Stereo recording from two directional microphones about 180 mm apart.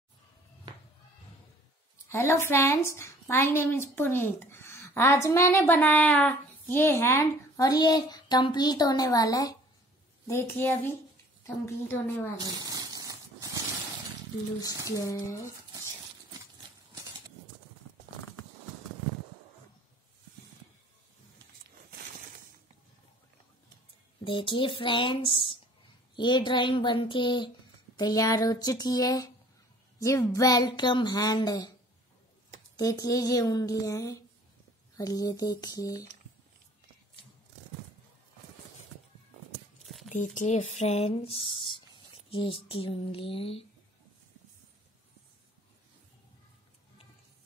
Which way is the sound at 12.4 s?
20° right (ahead or behind).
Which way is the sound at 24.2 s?
30° left (ahead or behind).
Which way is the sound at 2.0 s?
15° left (ahead or behind).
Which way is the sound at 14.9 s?
20° left (ahead or behind).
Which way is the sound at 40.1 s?
45° left (ahead or behind).